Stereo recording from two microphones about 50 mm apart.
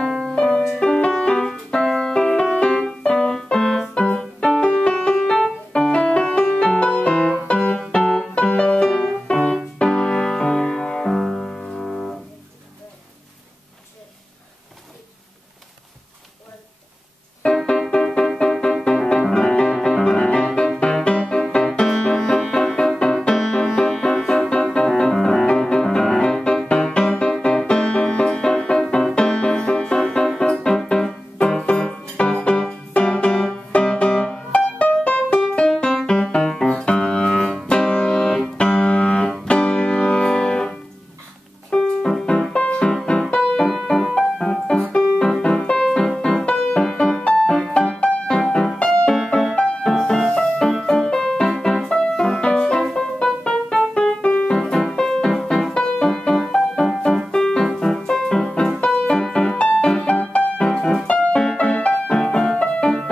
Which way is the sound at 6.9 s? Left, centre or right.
Left.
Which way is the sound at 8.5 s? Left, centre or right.
Centre.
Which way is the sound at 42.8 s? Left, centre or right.
Centre.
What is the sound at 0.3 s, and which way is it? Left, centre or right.
Music, centre.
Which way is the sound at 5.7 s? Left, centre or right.
Left.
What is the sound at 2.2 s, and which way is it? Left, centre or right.
Keyboard, centre.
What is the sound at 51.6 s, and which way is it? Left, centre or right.
Keyboard, centre.